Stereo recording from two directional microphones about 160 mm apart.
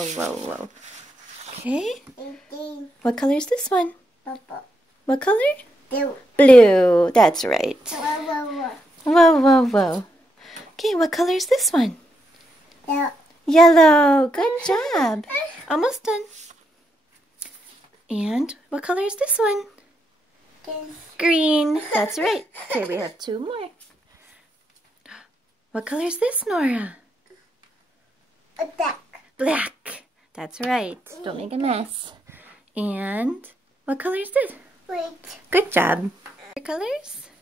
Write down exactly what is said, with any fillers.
Whoa, whoa. Okay. What color is this one? Purple. What color? Blue. Blue. That's right. Whoa, whoa, whoa. Whoa, whoa, whoa. Okay, what color is this one? Yellow. Yellow. Good job. Almost done. And what color is this one? Green. Green. That's right. Okay, we have two more. What color is this, Nora? Black. Black. That's right. Don't make a mess. And what color is this? White. Good job. Your colors?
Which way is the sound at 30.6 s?
5° right (ahead or behind).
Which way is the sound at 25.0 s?
5° right (ahead or behind).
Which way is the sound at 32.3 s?
10° right (ahead or behind).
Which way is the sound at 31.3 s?
35° right (ahead or behind).